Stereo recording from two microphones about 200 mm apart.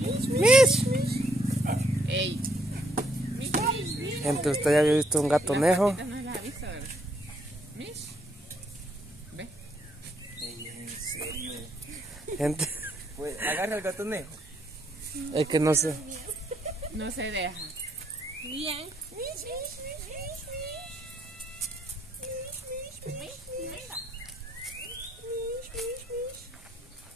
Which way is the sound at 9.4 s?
65° right (ahead or behind).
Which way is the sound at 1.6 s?
55° right (ahead or behind).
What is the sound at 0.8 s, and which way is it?
Purr, 50° right (ahead or behind).